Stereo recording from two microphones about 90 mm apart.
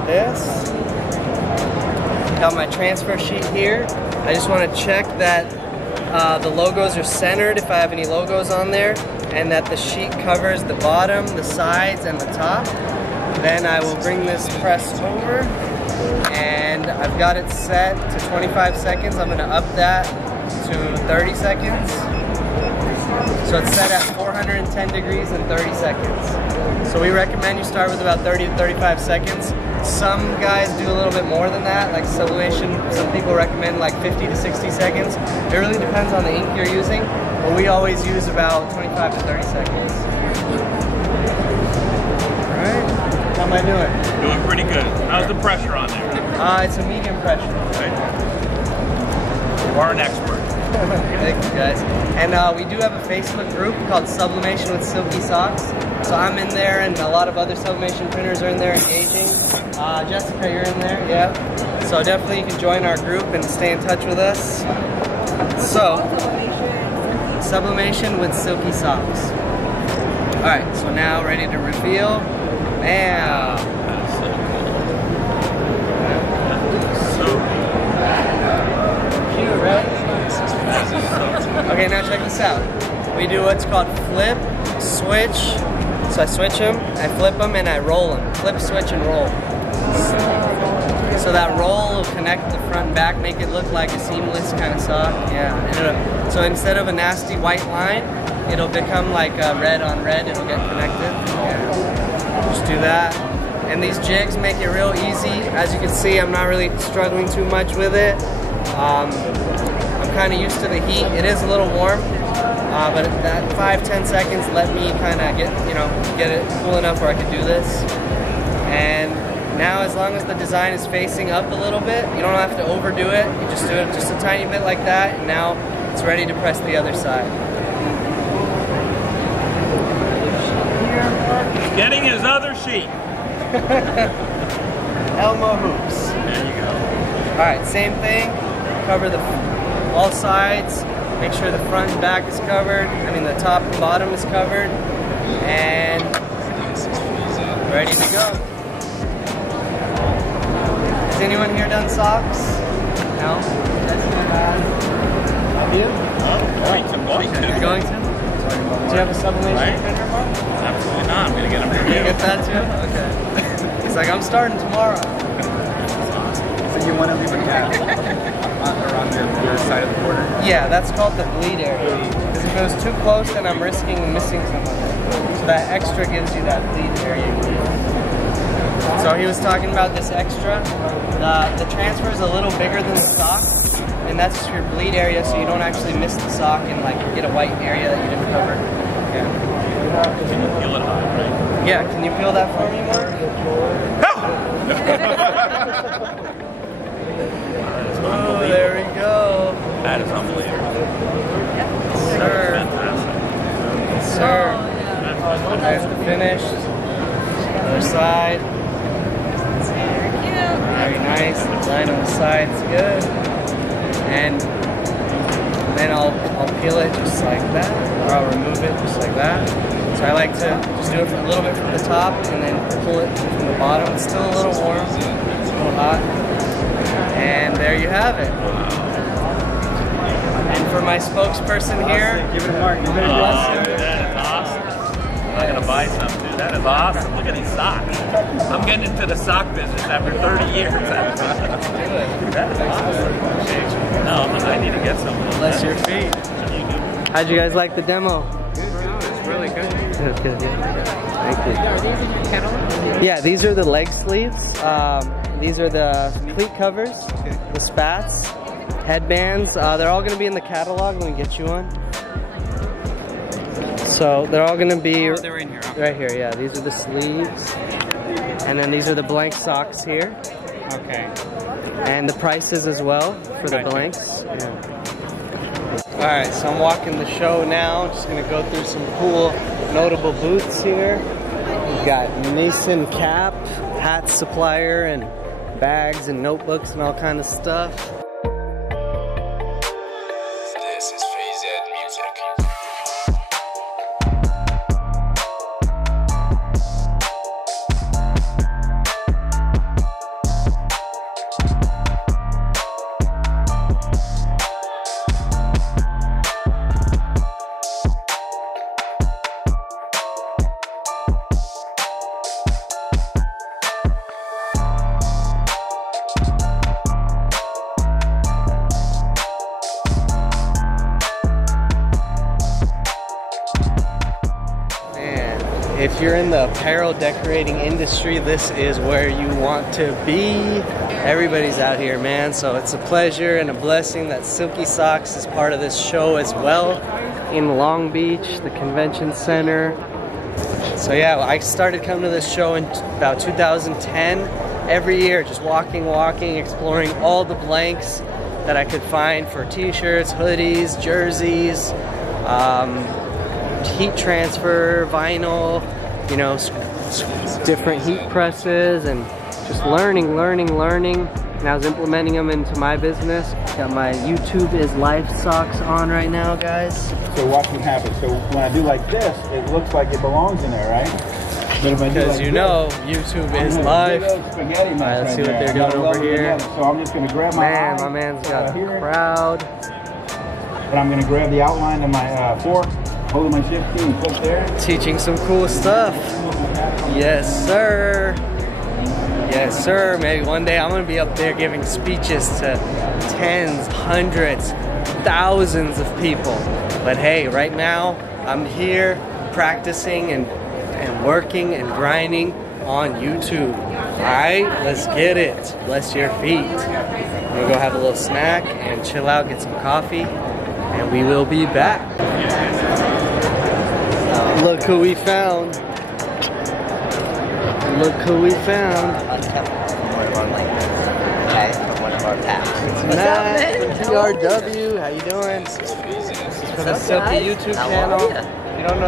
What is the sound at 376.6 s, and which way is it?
Speech, 35° left (ahead or behind).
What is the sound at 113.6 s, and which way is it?
Speech, 5° left (ahead or behind).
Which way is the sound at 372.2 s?
5° right (ahead or behind).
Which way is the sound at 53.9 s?
10° left (ahead or behind).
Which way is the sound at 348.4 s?
20° right (ahead or behind).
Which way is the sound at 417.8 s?
Centre (ahead or behind).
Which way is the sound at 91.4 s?
5° left (ahead or behind).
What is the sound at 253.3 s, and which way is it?
Speech, 20° left (ahead or behind).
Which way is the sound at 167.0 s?
25° left (ahead or behind).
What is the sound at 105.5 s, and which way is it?
Speech, centre (ahead or behind).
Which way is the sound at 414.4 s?
20° left (ahead or behind).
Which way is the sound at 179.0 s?
10° left (ahead or behind).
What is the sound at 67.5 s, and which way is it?
Speech, 10° left (ahead or behind).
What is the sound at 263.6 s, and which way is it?
Music, 20° left (ahead or behind).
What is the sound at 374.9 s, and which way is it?
Speech, 20° right (ahead or behind).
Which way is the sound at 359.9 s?
5° left (ahead or behind).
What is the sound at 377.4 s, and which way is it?
Speech, 30° right (ahead or behind).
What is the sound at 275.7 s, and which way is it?
Speech, 5° left (ahead or behind).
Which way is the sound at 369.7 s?
35° left (ahead or behind).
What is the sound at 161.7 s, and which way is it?
Speech, 20° left (ahead or behind).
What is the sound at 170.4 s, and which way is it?
Speech, 5° left (ahead or behind).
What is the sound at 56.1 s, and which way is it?
Speech, 15° left (ahead or behind).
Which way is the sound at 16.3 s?
5° left (ahead or behind).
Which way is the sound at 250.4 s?
20° right (ahead or behind).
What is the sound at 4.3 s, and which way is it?
Speech, centre (ahead or behind).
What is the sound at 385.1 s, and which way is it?
Speech, 5° right (ahead or behind).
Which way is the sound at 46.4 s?
Centre (ahead or behind).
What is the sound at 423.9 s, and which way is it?
Speech, 15° left (ahead or behind).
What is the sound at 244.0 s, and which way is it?
Speech, 20° left (ahead or behind).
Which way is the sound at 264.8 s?
25° left (ahead or behind).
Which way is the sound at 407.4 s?
20° left (ahead or behind).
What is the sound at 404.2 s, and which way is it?
Speech, centre (ahead or behind).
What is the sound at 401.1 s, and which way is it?
Speech, centre (ahead or behind).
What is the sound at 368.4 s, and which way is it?
Speech, 20° left (ahead or behind).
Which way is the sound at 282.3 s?
55° right (ahead or behind).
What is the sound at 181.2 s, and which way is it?
Speech, 15° left (ahead or behind).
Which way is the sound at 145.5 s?
10° left (ahead or behind).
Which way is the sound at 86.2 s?
10° left (ahead or behind).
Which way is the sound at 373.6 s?
Centre (ahead or behind).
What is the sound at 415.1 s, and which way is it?
Speech, 10° left (ahead or behind).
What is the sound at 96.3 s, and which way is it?
Speech, 5° left (ahead or behind).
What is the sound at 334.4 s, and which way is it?
Speech, 10° right (ahead or behind).